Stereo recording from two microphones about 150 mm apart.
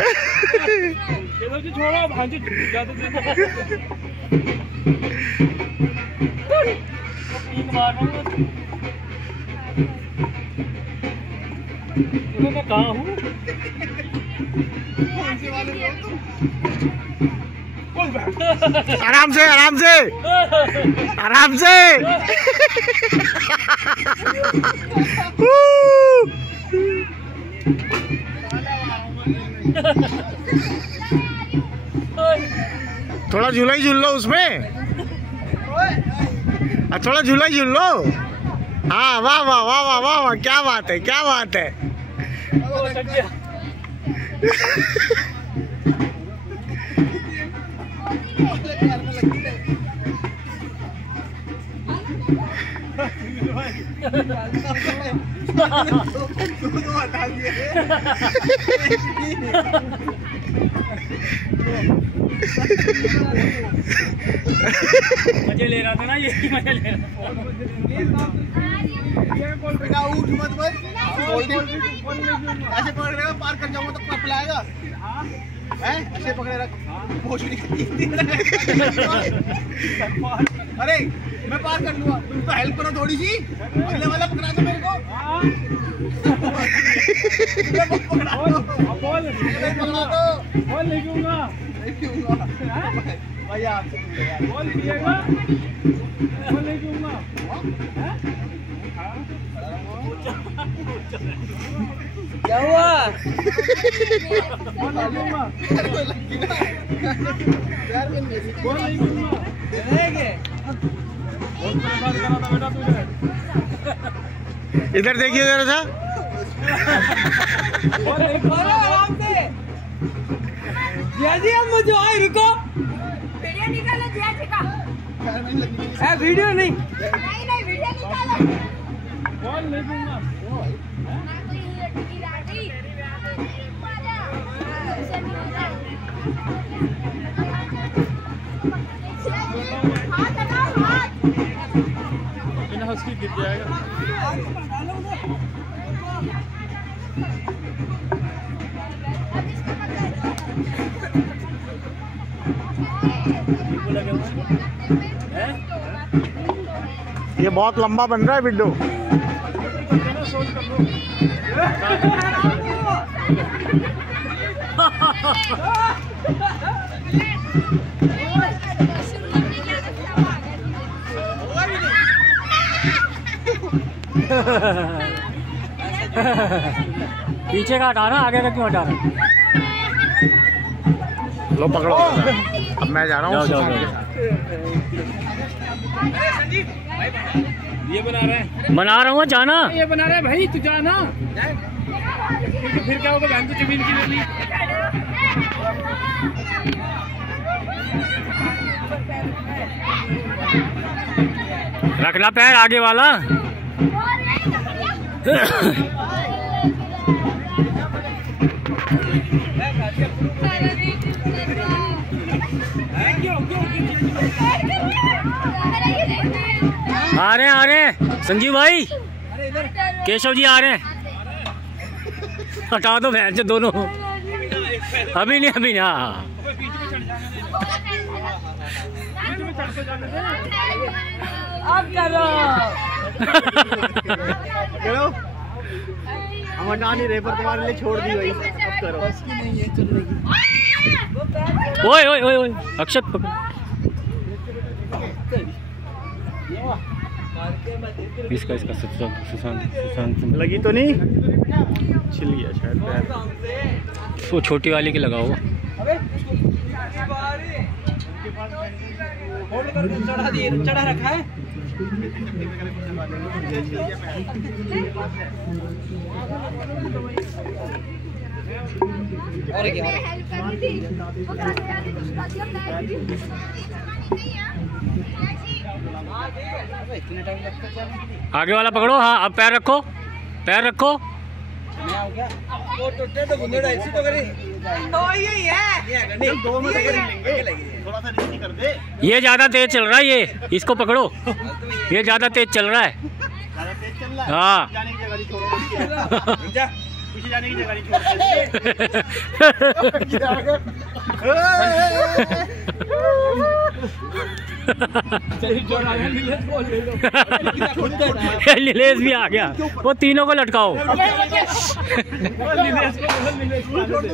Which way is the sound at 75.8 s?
5° left (ahead or behind).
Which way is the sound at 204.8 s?
Centre (ahead or behind).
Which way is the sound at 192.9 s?
80° left.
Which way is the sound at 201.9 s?
15° left (ahead or behind).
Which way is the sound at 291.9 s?
10° left (ahead or behind).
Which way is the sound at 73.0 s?
5° left (ahead or behind).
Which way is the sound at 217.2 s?
15° left (ahead or behind).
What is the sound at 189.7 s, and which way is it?
Speech, 90° left.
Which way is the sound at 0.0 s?
5° left (ahead or behind).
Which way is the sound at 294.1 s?
5° left (ahead or behind).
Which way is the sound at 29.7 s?
Centre (ahead or behind).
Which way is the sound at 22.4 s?
5° left (ahead or behind).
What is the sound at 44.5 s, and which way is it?
Speech, centre (ahead or behind).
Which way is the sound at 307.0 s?
5° right (ahead or behind).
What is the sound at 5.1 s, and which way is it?
Beatboxing, 5° left (ahead or behind).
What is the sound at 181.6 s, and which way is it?
Speech, 15° right (ahead or behind).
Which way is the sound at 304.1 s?
Centre (ahead or behind).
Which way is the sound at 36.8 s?
5° left (ahead or behind).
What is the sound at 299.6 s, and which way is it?
Speech, 30° left (ahead or behind).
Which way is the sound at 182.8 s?
5° left (ahead or behind).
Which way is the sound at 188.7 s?
10° right (ahead or behind).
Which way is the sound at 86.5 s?
Centre (ahead or behind).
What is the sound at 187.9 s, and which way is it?
Speech, 90° left.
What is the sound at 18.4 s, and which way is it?
Speech, 5° left (ahead or behind).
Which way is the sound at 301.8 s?
5° left (ahead or behind).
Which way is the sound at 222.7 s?
15° left (ahead or behind).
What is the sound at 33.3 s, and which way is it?
Speech, 5° left (ahead or behind).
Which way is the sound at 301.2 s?
10° right (ahead or behind).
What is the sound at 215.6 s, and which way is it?
Children playing, 15° left (ahead or behind).